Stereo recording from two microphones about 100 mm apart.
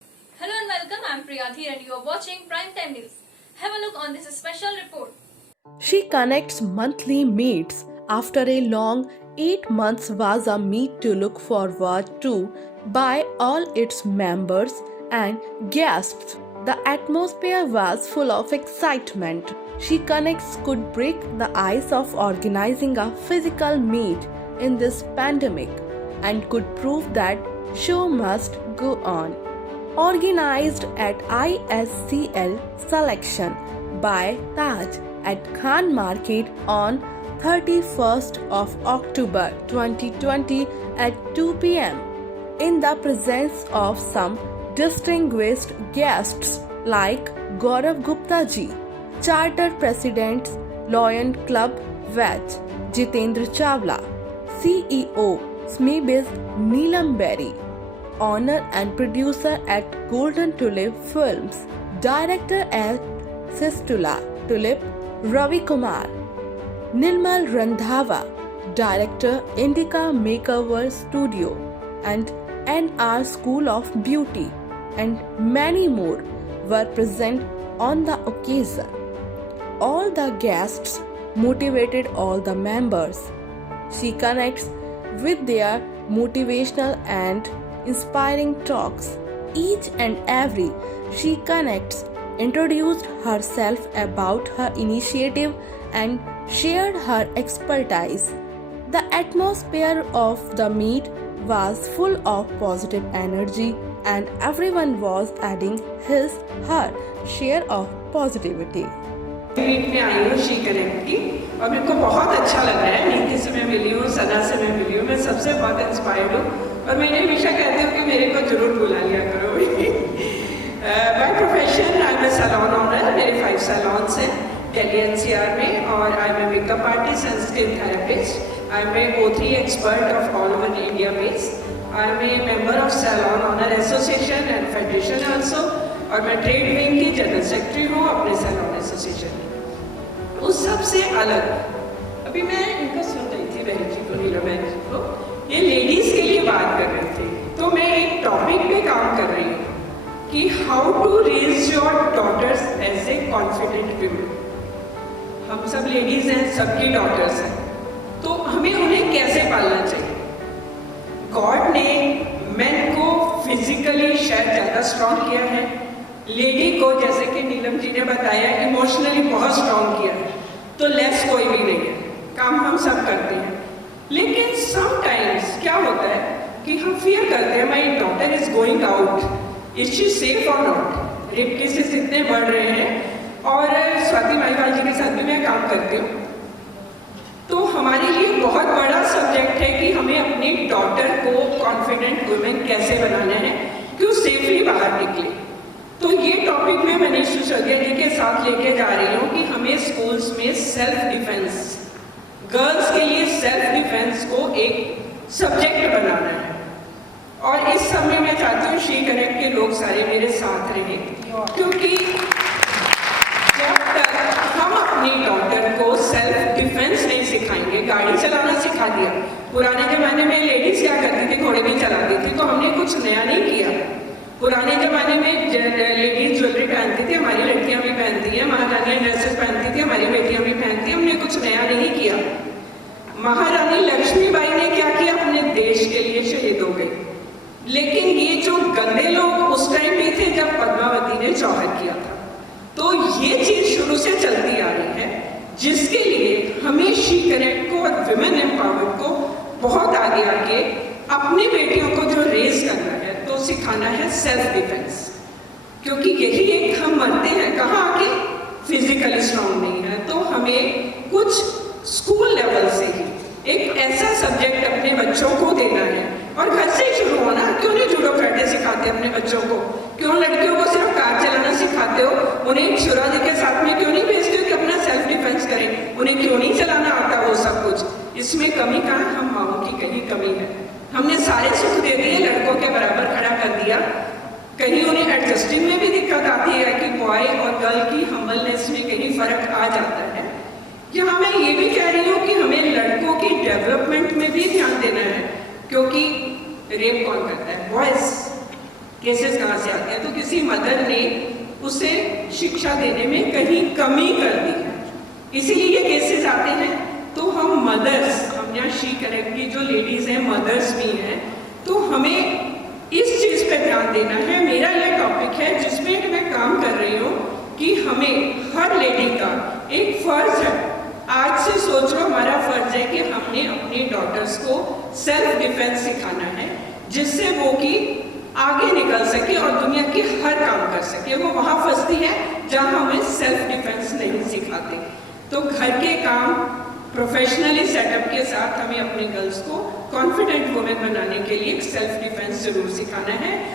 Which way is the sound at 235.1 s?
45° right (ahead or behind).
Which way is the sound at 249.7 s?
45° right (ahead or behind).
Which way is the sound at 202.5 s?
40° right (ahead or behind).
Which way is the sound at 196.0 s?
40° right (ahead or behind).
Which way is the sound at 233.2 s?
45° right (ahead or behind).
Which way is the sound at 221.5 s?
40° right (ahead or behind).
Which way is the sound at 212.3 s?
25° right (ahead or behind).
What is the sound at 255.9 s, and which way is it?
A woman's voice, 40° right (ahead or behind).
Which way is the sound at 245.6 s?
40° right (ahead or behind).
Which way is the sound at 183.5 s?
40° right (ahead or behind).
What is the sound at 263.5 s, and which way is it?
A woman's voice, 45° right (ahead or behind).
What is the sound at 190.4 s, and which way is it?
A woman's voice, 5° left (ahead or behind).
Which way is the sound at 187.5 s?
40° right (ahead or behind).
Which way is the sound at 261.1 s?
40° right (ahead or behind).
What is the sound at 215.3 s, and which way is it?
Music, 40° right (ahead or behind).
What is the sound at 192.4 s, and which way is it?
A woman's voice, 45° right (ahead or behind).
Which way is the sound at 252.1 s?
45° right (ahead or behind).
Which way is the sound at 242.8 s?
45° right (ahead or behind).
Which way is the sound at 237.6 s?
45° right (ahead or behind).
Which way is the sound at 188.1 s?
40° right (ahead or behind).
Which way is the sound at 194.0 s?
40° right (ahead or behind).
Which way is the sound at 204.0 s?
40° right (ahead or behind).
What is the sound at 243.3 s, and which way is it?
Music, 45° right (ahead or behind).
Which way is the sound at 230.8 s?
45° right (ahead or behind).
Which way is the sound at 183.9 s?
40° right (ahead or behind).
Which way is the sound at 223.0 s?
40° right (ahead or behind).